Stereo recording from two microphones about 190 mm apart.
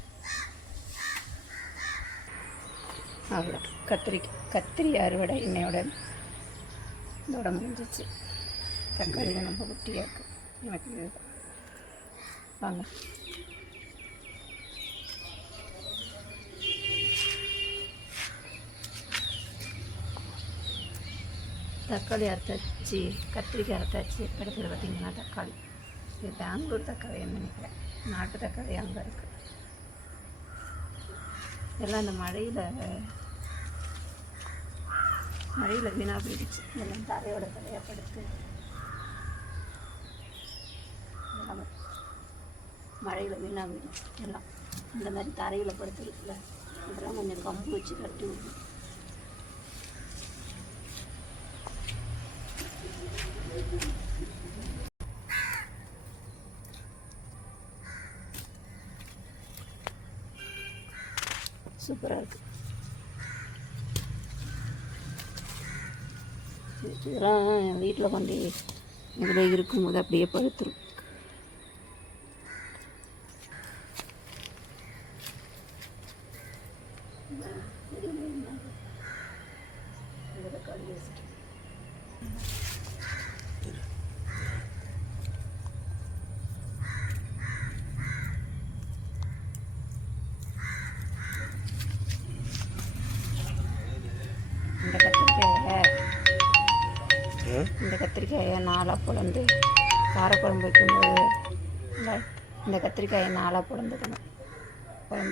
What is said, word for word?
அவ்வளோ கத்திரிக்காய் கத்திரி அறுவடை இன்னையோட இதோட முடிஞ்சிச்சு. தக்காளி ரொம்ப குட்டியாக இருக்குது. எனக்கு வாங்க தக்காளி அறுத்தாச்சு, கத்திரிக்காய் அறுத்தாச்சு. கிடைச்சது பார்த்திங்கன்னா தக்காளி. இது பெங்களூர் தக்காளின்னு நினைக்கிறேன். நாட்டு தக்காளி அங்கே இருக்குது. எல்லாம் இந்த மழையில் மழையில் வீணாக போயிடுச்சு. எல்லாம் தரையோட தலையாக படுத்து எல்லாம் மழையில் வீணாக போயிடும். எல்லாம் இந்த மாதிரி தரையில் படுத்துருக்குல்ல, இதெல்லாம் கொஞ்சம் கம்பு வச்சு கட்டி விடணும். சூப்பராக இருக்குது. இதெல்லாம் வீட்டில் கொண்டு இதில் இருக்கும்போது அப்படியே படுத்துரும். இந்த கத்திரிக்காயை நாலாக பிளந்து காரக்குழம்பு வைக்கும்போது இந்த கத்திரிக்காயை நாலாக பிளந்துக்கணும்.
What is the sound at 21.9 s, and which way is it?
Speech, centre (ahead or behind).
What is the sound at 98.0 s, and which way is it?
Speech, 15° left (ahead or behind).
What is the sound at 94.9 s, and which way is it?
Music, 10° left (ahead or behind).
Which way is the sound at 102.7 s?
15° left (ahead or behind).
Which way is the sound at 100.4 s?
20° left (ahead or behind).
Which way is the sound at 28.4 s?
Centre (ahead or behind).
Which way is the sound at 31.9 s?
5° right (ahead or behind).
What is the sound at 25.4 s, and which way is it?
Speech, centre (ahead or behind).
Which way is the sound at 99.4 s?
5° left (ahead or behind).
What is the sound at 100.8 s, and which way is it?
Speech, centre (ahead or behind).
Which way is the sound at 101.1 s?
Centre (ahead or behind).